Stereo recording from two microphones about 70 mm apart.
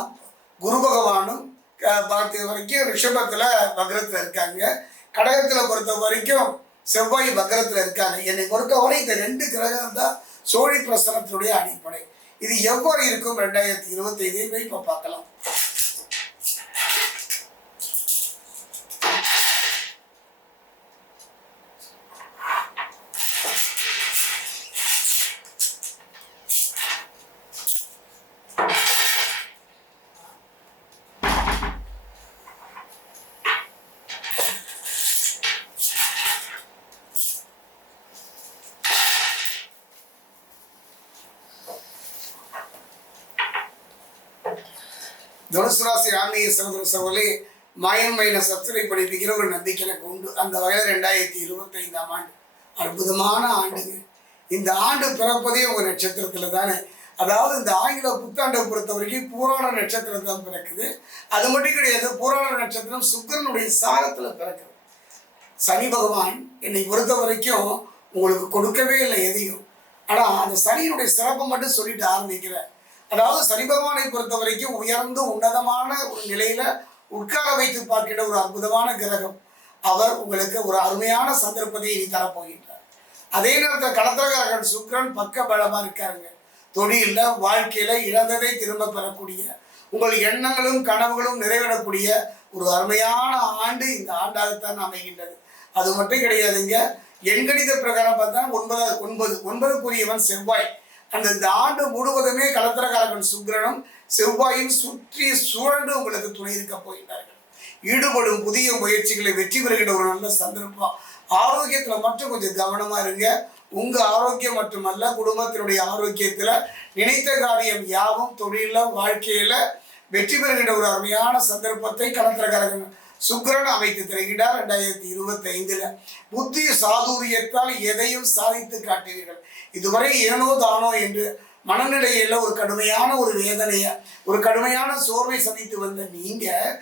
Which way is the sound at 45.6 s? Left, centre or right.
Centre.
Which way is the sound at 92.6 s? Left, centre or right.
Centre.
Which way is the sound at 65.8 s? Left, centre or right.
Centre.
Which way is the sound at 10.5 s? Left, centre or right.
Centre.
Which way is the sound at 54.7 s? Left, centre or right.
Centre.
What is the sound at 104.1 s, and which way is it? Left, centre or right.
A man's voice, centre.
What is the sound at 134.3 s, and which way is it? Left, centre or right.
A man's voice, centre.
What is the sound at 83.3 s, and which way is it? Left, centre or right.
Speech, centre.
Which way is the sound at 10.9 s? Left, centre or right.
Centre.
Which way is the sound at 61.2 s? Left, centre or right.
Centre.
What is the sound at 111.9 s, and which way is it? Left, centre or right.
A man's voice, centre.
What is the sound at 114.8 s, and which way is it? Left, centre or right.
A man's voice, centre.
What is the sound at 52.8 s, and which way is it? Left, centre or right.
Speech, centre.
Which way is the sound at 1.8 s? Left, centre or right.
Centre.